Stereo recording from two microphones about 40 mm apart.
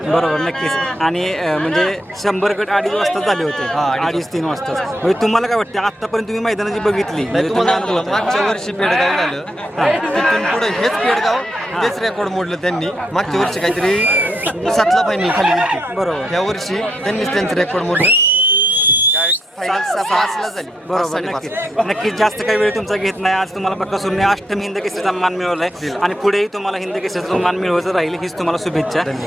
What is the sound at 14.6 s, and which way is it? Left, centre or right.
Speech, centre.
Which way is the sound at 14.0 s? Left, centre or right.
Right.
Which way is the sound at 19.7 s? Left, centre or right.
Centre.